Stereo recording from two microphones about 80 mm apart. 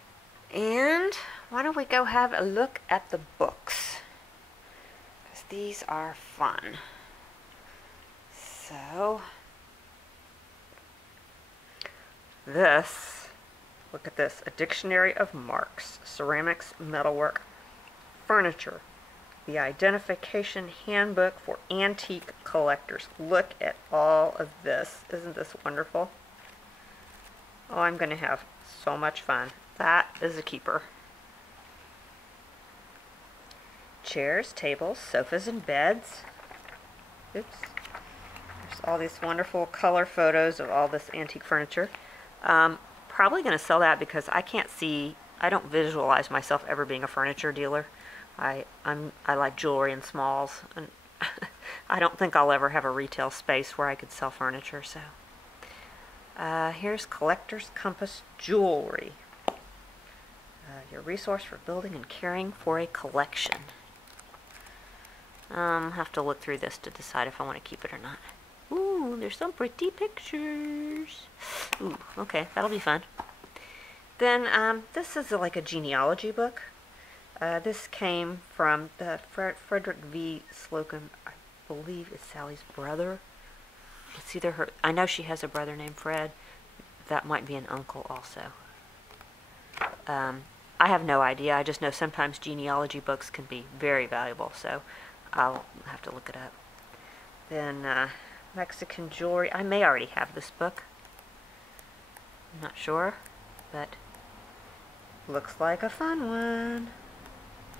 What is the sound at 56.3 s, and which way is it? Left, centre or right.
Speech, centre.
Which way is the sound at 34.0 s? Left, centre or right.
Centre.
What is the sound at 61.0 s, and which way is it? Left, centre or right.
Speech, centre.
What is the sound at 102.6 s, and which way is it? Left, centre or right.
Speech, centre.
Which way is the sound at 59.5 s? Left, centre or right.
Centre.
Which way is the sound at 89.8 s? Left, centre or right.
Centre.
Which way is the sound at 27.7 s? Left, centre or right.
Centre.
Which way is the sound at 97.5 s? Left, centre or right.
Centre.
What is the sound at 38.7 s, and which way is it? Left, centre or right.
Speech, centre.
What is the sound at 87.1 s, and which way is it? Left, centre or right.
Speech, centre.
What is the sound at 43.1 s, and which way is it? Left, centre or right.
Speech, centre.